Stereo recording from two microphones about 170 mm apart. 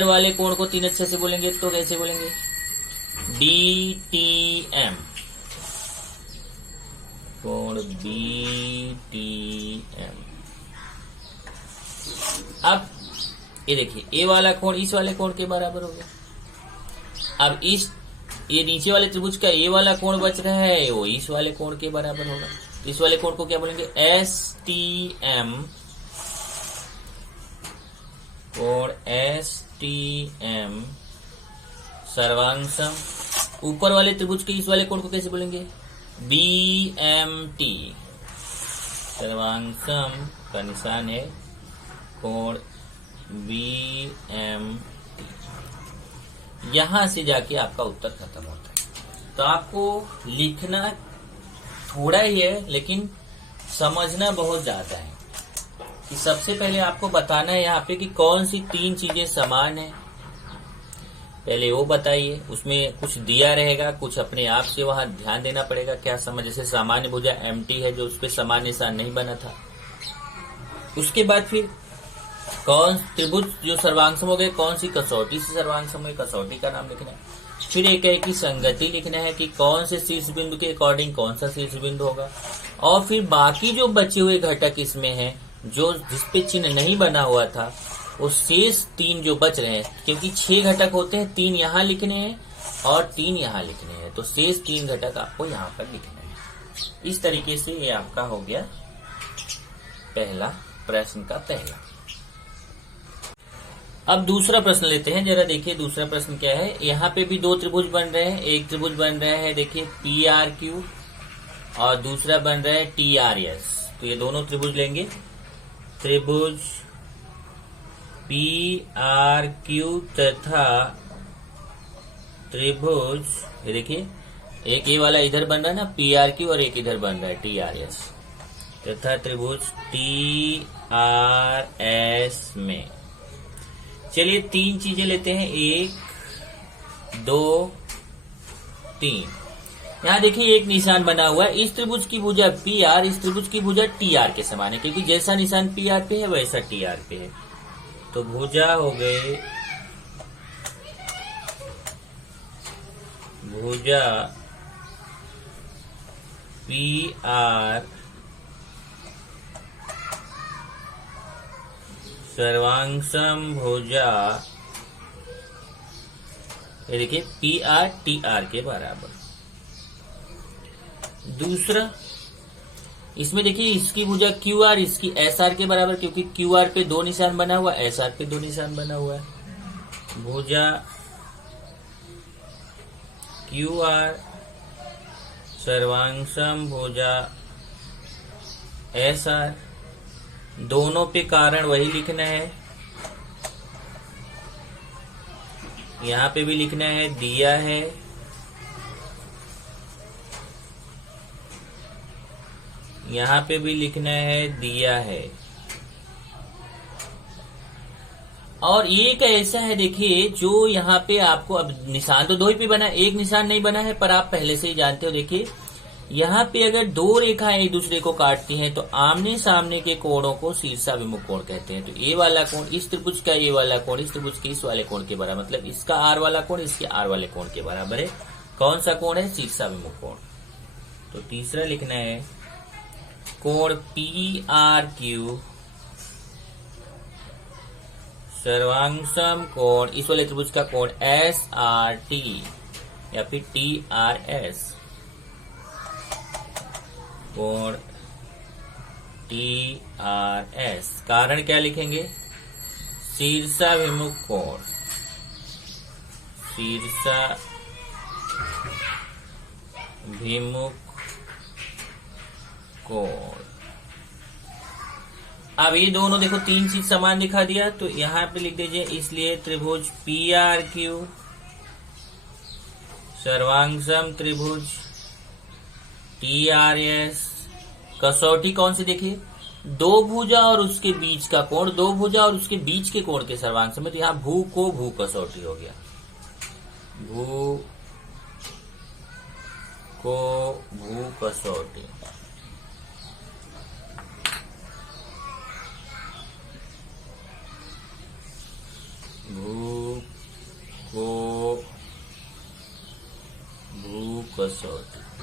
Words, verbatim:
वाले कोण को तीन अच्छे से बोलेंगे तो कैसे बोलेंगे? डी टी एम, कोण बी टी एम। अब ये देखिए, ए वाला कोण इस वाले कोण के बराबर हो गया। अब इस ये नीचे वाले त्रिभुज का ए वाला कोण बच रहा है, वो इस वाले कोण के बराबर होगा। इस वाले कोण को क्या बोलेंगे? एस टी एम, कोण एस टी एम सर्वांशम। ऊपर वाले त्रिभुज के इस वाले कोण को कैसे बोलेंगे? बी एम टी सर्वांशम का निशान है, कोण बी एम टी। यहां से जाके आपका उत्तर खत्म होता है। तो आपको लिखना थोड़ा ही है, लेकिन समझना बहुत ज्यादा है। कि सबसे पहले आपको बताना है यहाँ पे कि कौन सी तीन चीजें समान है, पहले वो बताइए। उसमें कुछ दिया रहेगा, कुछ अपने आप से वहां ध्यान देना पड़ेगा क्या समझ। जैसे सामान्य भुजा एम टी है, जो उस पर समान निशान नहीं बना था। उसके बाद फिर कौन त्रिभुज जो सर्वांशम हो गए, कौन सी कसौटी से सर्वांशम है, कसौटी का नाम लिखना है। फिर एक है कि संगति लिखना है कि कौन से शीर्ष बिंदु के अकॉर्डिंग कौन सा शीर्ष बिंदु होगा। और फिर बाकी जो बचे हुए घटक इसमें हैं, जो जिसपे चिन्ह नहीं बना हुआ था, वो शेष तीन जो बच रहे हैं, क्योंकि छह घटक होते हैं, तीन यहाँ लिखने हैं और तीन यहाँ लिखने हैं, तो शेष तीन घटक आपको यहाँ पर लिखने हैं। इस तरीके से ये आपका हो गया पहला प्रश्न का पहला। अब दूसरा प्रश्न लेते हैं, जरा देखिए दूसरा प्रश्न क्या है। यहाँ पे भी दो त्रिभुज बन रहे हैं। एक त्रिभुज बन रहा है देखिए पी आर क्यू और दूसरा बन रहा है टी आर एस। तो ये दोनों त्रिभुज लेंगे, त्रिभुज पी आर क्यू तथा त्रिभुज, ये देखिए एक ये वाला इधर बन रहा है ना पी आर क्यू और एक इधर बन रहा है टी आर एस, तथा त्रिभुज टी आर एस में। चलिए तीन चीजें लेते हैं, एक दो तीन। यहाँ देखिए एक निशान बना हुआ है। इस त्रिभुज की भुजा पी आर, इस त्रिभुज की भुजा टी आर के समान है, क्योंकि जैसा निशान पी आर पे है वैसा टी आर पे है। तो भुजा हो गए भुजा पी आर सर्वांशम भुजा ये देखिए पी आर टी आर के बराबर। दूसरा इसमें देखिए इसकी भुजा क्यू आर इसकी एस आर के बराबर, क्योंकि क्यू आर पे दो निशान बना हुआ, एस आर पे दो निशान बना हुआ है। भुजा क्यू आर सर्वांशम भुजा एस आर, दोनों पे कारण वही लिखना है, यहां पे भी लिखना है, दिया है। यहां पे भी लिखना है, दिया है। और एक ऐसा है देखिए जो यहाँ पे आपको अब निशान तो दो ही पे बना है, एक निशान नहीं बना है, पर आप पहले से ही जानते हो। देखिए यहाँ पे अगर दो रेखाएं एक दूसरे को काटती हैं तो आमने सामने के कोणों को शीर्षाभिमुख कोण कहते हैं। तो ये वाला कोण इस त्रिभुज का, ये वाला कोण इस त्रिभुज के इस वाले कोण के बराबर, मतलब इसका आर वाला कोण इसके आर वाले कोण के बराबर है। कौन सा कोण है? शीर्षाभिमुख कोण। तो तीसरा लिखना है कोण पी आर क्यू सर्वांशम कोण इस वाले त्रिभुज का कोण एस आर टी या फिर टी आर एस, कोण टी आर एस। कारण क्या लिखेंगे? शीर्षाभिमुख कोण, शीर्षाभिमुख कोण। अब ये दोनों देखो तीन चीज समान दिखा दिया, तो यहां पे लिख दीजिए इसलिए त्रिभुज पी आर क्यू सर्वांशम त्रिभुज टी आर एस। कसौटी कौन सी देखिए? दो भुजा और उसके बीच का कोण, दो भुजा और उसके बीच के कोण के सर्वांश में, तो यहां भू को भू कसौटी हो गया, भू को भू कसौटी। भू को भू कसौटी।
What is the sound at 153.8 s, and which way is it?
Speech, 40° right (ahead or behind).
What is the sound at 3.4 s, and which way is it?
A man's voice, 30° right (ahead or behind).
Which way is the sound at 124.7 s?
30° right (ahead or behind).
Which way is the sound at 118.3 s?
40° right (ahead or behind).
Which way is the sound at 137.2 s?
35° right (ahead or behind).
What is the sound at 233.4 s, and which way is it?
Speech, 40° right (ahead or behind).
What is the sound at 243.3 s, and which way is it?
Speech, 35° right (ahead or behind).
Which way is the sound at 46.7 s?
30° right (ahead or behind).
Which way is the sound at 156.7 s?
40° right (ahead or behind).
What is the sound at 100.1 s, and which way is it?
Speech, 25° right (ahead or behind).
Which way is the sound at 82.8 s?
25° right (ahead or behind).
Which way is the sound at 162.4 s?
40° right (ahead or behind).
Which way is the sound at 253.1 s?
40° right (ahead or behind).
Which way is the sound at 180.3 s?
40° right (ahead or behind).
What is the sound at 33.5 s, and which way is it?
Speech, 35° right (ahead or behind).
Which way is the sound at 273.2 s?
35° right (ahead or behind).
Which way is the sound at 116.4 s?
Centre (ahead or behind).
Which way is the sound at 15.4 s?
25° right (ahead or behind).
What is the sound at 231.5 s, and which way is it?
Speech, 40° right (ahead or behind).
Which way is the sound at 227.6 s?
40° right (ahead or behind).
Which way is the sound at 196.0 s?
40° right (ahead or behind).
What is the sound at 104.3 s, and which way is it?
Speech, 35° right (ahead or behind).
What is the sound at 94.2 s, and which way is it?
Speech, 20° right (ahead or behind).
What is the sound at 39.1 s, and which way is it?
Speech, 35° right (ahead or behind).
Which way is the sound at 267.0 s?
35° right (ahead or behind).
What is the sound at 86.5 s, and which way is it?
Speech, 20° right (ahead or behind).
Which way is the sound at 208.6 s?
25° right (ahead or behind).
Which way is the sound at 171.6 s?
40° right (ahead or behind).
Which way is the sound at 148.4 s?
40° right (ahead or behind).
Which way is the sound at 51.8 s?
20° right (ahead or behind).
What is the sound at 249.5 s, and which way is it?
Speech, 40° right (ahead or behind).